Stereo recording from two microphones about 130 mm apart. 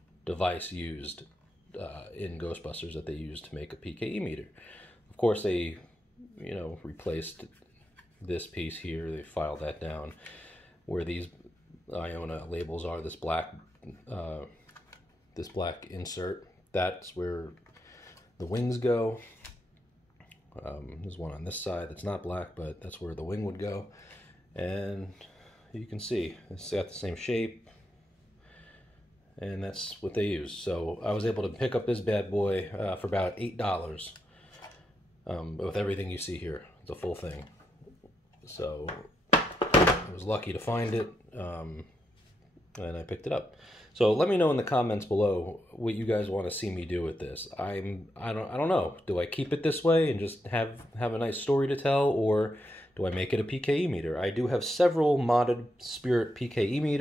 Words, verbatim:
device used uh, in Ghostbusters that they used to make a P K E meter. Of course, they, you know, replaced this piece here. They filed that down where these Iona labels are. This black, uh, this black insert. That's where the wings go. Um, there's one on this side that's not black, but that's where the wing would go. And you can see it's got the same shape, and that's what they use. So I was able to pick up this bad boy uh, for about eight dollars um, with everything you see here, the full thing. So I was lucky to find it, um, and I picked it up. So let me know in the comments below what you guys want to see me do with this. I'm I don't I don't know. Do I keep it this way and just have have a nice story to tell, or do I make it a P K E meter? I do have several modded Spirit P K E meters.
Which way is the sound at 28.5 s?
10° left (ahead or behind).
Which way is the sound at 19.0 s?
15° left (ahead or behind).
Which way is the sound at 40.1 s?
15° left (ahead or behind).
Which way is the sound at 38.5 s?
25° left (ahead or behind).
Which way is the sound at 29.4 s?
5° left (ahead or behind).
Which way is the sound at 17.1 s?
25° left (ahead or behind).